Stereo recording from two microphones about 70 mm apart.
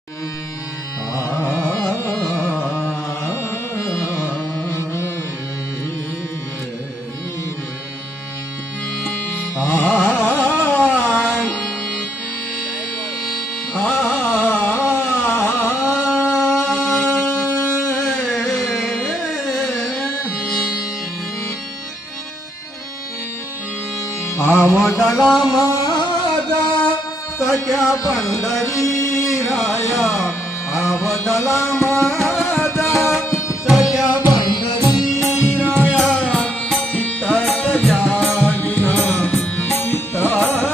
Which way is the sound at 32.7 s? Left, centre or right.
Left.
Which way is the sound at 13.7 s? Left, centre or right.
Left.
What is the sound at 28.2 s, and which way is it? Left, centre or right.
Music, left.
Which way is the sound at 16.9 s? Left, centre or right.
Centre.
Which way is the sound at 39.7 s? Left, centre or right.
Left.